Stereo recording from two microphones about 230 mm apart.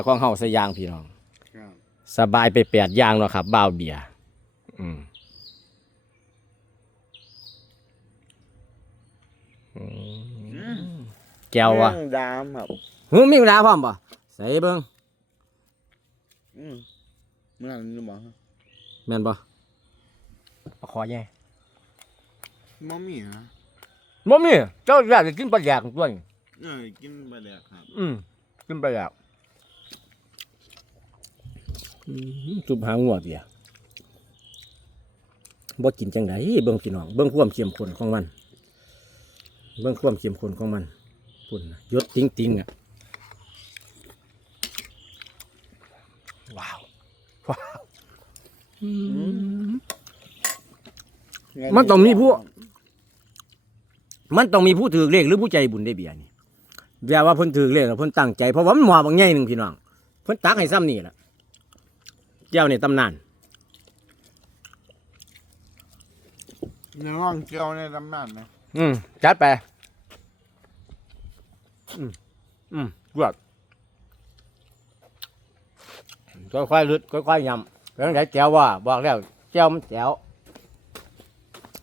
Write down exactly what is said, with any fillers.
ของเฮาใส่ยางพี่น้องสบายไปแปดยางเนาะครับบ่าวเบียร์อืมแก้ววะดามครับหูมีดาพร้อมป่ะใส่เบิ้งอืมแม่นหรือเปล่าแม่นป่ะขอแย่มอมี่ฮะมอมี่เจ้าอยากจะกินปลาแดกตัวนี้เออกินปลาแดกครับอืมกินปลาแดกจุบหางหัวเดียวบ่กินจังไดเบิ่งพี่น้องเบิ่งความเข้มข้นของมันเบิ่งความเข้มข้นของมันปุ่นยศติ้งติ้งอ่ะว้าวว้าวมันต้องมีผู้มันต้องมีผู้ถือเลขหรือผู้ใจบุญได้เบียร์นี่แปลว่าเพิ่นถือเลขแล้วเพิ่นตั้งใจเพราะว่ามันหม้อบางใหญ่นึงพี่น้องเพิ่นตักให้ซ้ำนี่แหละแก้วในตำนานเนื้อแก้วในตำนานไหมอืมจัดไปอืมอืมกวดค่อยๆลึดค่อยๆยำแล้วไหนแก้วว่าบอกแล้วแก้วมันแก้ว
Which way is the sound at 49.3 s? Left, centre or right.
Centre.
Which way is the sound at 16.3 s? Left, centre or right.
Centre.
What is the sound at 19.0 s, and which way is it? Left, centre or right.
Speech, centre.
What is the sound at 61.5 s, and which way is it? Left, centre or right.
Chewing, centre.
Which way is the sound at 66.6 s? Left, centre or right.
Right.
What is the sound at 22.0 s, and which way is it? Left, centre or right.
Camera, centre.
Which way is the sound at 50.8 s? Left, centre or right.
Centre.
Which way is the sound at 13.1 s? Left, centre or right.
Centre.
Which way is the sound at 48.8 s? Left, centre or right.
Right.